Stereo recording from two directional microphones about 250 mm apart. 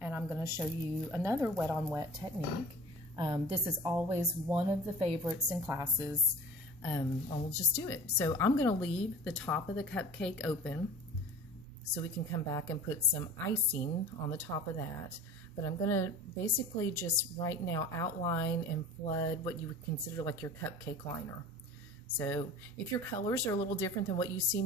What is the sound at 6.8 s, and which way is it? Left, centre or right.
A woman's voice, centre.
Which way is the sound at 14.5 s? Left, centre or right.
Centre.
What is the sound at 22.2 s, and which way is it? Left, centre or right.
A woman's voice, centre.